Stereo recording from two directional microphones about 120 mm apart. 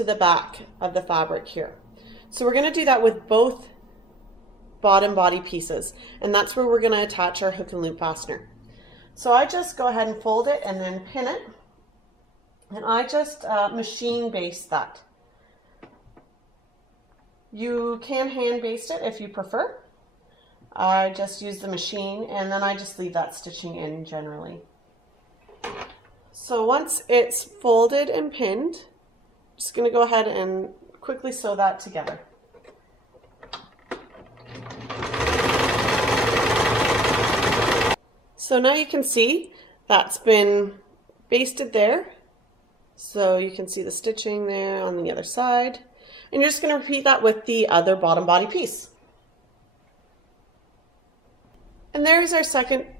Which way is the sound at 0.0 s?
45° right (ahead or behind).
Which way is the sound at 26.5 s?
45° right (ahead or behind).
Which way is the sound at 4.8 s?
45° right (ahead or behind).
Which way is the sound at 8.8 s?
35° right (ahead or behind).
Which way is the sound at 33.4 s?
5° right (ahead or behind).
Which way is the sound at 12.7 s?
35° right (ahead or behind).